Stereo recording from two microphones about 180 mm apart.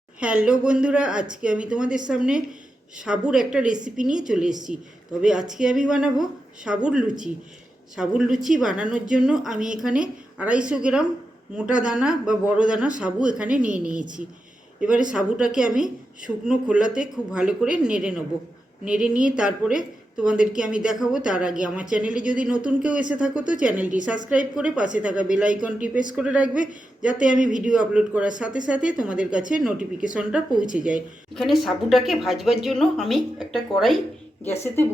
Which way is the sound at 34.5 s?
10° left (ahead or behind).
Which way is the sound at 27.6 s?
5° right (ahead or behind).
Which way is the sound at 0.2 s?
5° right (ahead or behind).